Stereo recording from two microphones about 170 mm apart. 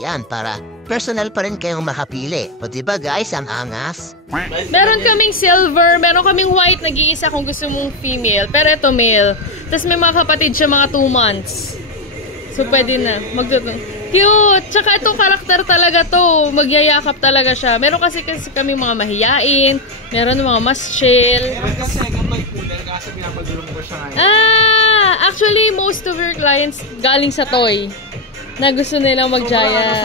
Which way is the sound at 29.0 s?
35° left (ahead or behind).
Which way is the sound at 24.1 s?
35° left (ahead or behind).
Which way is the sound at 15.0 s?
50° left (ahead or behind).